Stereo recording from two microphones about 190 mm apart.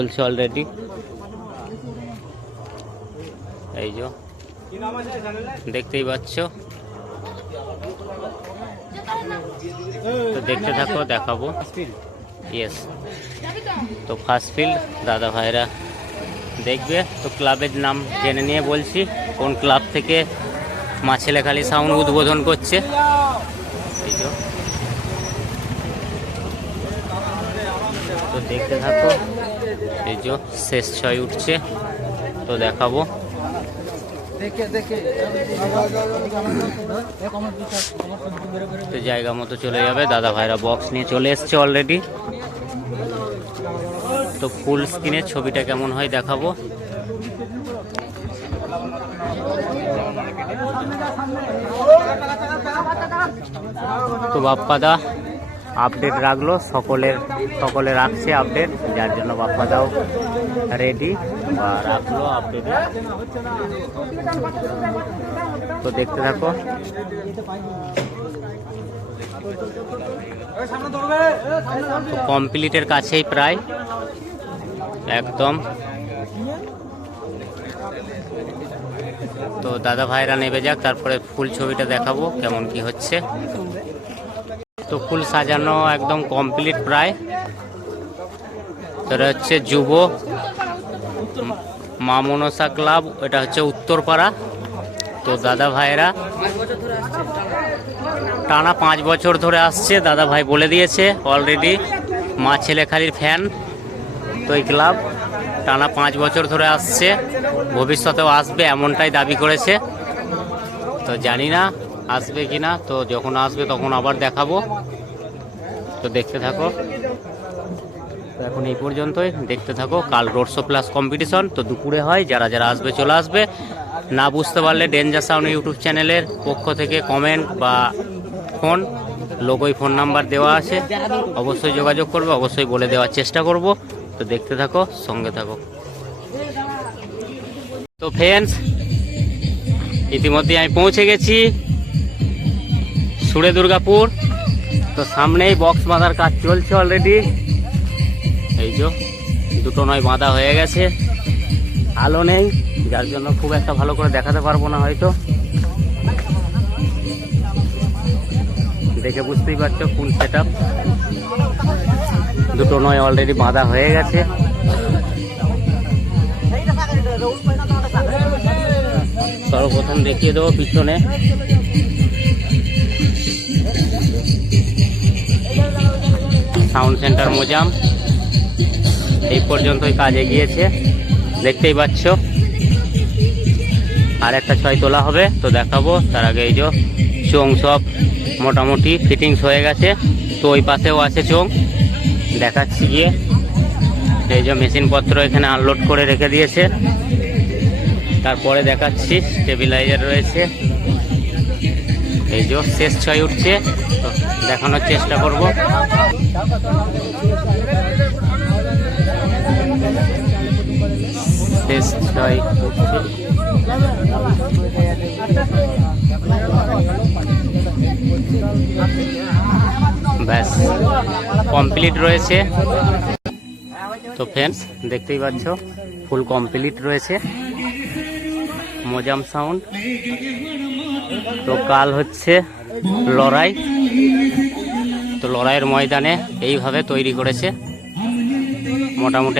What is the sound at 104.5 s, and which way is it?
Speech, 15° right (ahead or behind).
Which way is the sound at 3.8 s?
10° left (ahead or behind).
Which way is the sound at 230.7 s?
5° left (ahead or behind).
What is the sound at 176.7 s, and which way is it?
Speech, 5° left (ahead or behind).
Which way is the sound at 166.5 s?
10° right (ahead or behind).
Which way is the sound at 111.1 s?
Centre (ahead or behind).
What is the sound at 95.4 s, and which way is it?
A man's voice, 5° left (ahead or behind).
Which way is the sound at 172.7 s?
65° right (ahead or behind).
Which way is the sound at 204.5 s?
10° left (ahead or behind).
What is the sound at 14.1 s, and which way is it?
Speech, 5° right (ahead or behind).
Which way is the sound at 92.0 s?
Centre (ahead or behind).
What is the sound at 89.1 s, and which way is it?
A man's voice, centre (ahead or behind).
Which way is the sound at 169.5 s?
25° right (ahead or behind).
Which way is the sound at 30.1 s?
5° left (ahead or behind).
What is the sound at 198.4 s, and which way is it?
Speech, 15° left (ahead or behind).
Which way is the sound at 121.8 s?
15° right (ahead or behind).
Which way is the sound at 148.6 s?
Centre (ahead or behind).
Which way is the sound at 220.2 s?
Centre (ahead or behind).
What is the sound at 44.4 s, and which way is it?
A man's voice, 5° right (ahead or behind).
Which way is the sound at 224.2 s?
Centre (ahead or behind).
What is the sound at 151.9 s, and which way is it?
Speech, 15° left (ahead or behind).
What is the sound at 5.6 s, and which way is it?
Speech, 5° left (ahead or behind).